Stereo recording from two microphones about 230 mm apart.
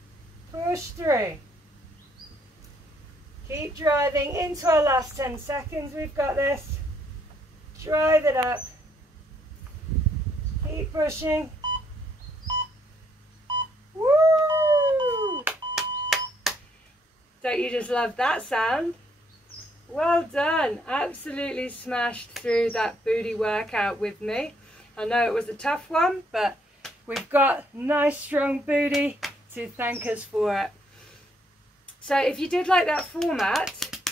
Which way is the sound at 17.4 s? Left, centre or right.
Centre.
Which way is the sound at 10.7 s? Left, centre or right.
Centre.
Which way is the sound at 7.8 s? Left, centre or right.
Centre.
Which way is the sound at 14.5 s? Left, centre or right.
Centre.